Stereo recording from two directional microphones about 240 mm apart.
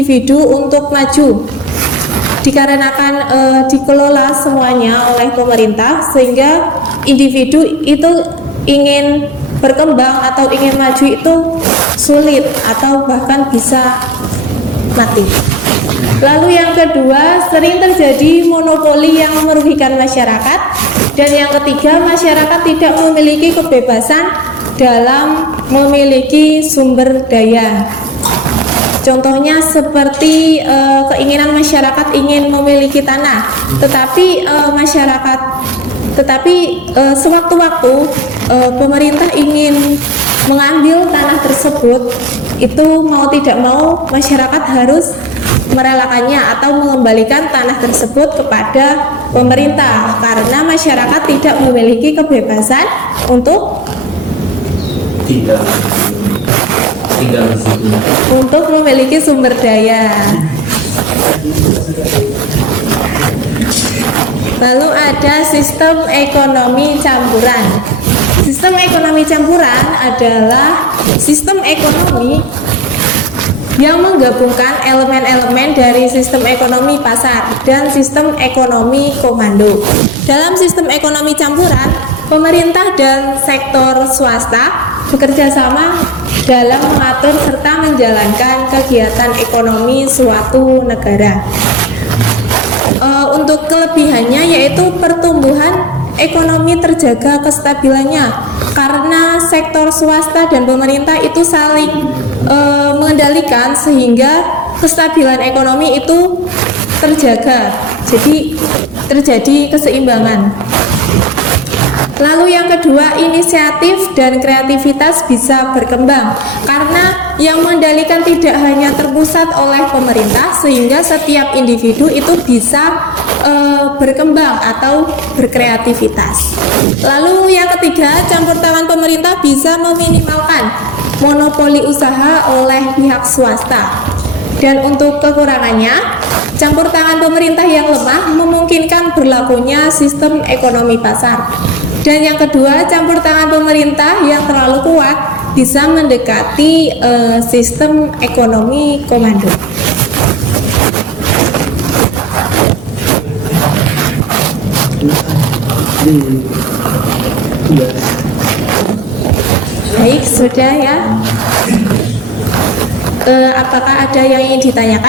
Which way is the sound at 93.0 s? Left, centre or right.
Left.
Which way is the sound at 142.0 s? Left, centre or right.
Left.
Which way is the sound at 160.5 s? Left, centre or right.
Left.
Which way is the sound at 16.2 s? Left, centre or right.
Left.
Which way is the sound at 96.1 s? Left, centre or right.
Left.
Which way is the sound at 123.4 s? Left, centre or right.
Left.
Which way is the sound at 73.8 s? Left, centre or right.
Left.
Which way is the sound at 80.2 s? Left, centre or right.
Left.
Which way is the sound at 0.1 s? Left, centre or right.
Left.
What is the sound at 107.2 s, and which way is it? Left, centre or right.
A woman's voice, left.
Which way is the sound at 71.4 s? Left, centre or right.
Left.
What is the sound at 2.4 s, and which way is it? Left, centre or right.
A woman's voice, left.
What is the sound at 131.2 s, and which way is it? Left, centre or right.
A woman's voice, left.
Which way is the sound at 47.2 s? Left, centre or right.
Left.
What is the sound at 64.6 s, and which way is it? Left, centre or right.
A woman's voice, left.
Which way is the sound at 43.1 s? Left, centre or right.
Left.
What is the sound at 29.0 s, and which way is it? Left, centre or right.
A woman's voice, left.